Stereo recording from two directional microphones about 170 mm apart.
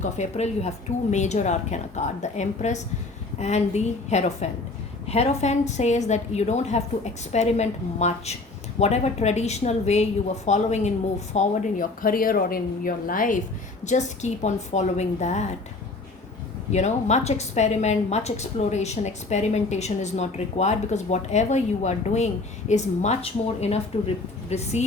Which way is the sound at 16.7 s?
40° left (ahead or behind).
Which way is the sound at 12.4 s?
55° left (ahead or behind).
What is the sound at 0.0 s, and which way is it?
A woman's voice, 40° left (ahead or behind).